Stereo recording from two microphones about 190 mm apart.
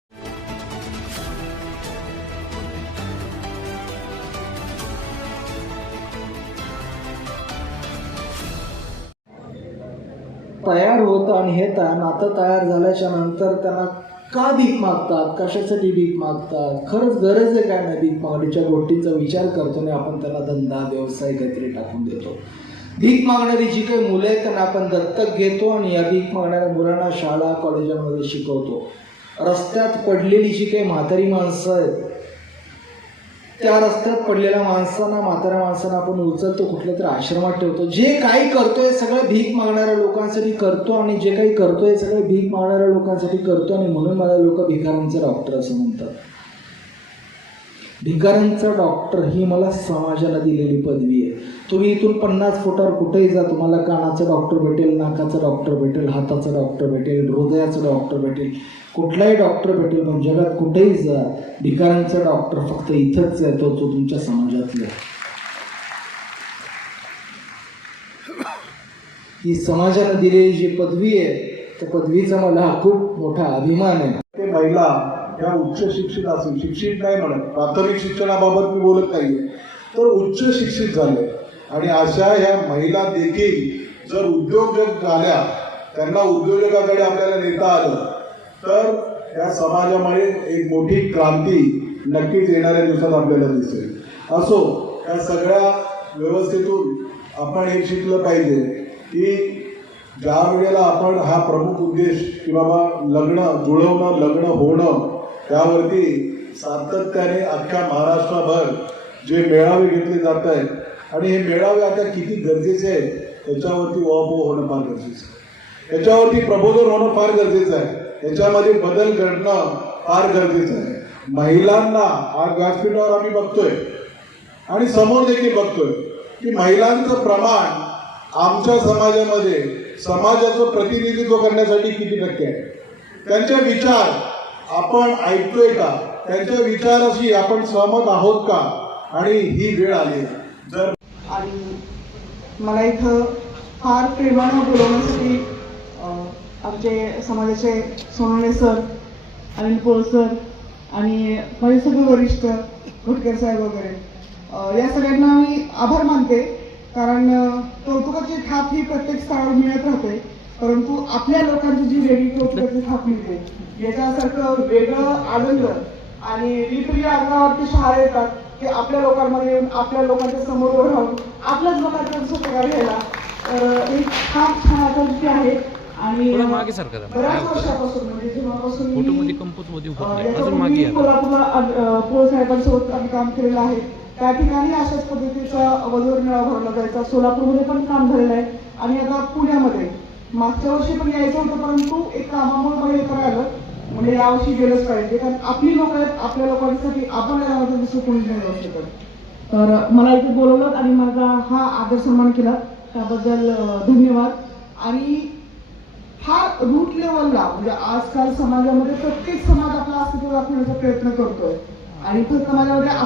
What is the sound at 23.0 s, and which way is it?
Speech, 25° right (ahead or behind).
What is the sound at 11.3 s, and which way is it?
Speech, 30° right (ahead or behind).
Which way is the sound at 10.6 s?
25° right (ahead or behind).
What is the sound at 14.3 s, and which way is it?
Speech, 30° right (ahead or behind).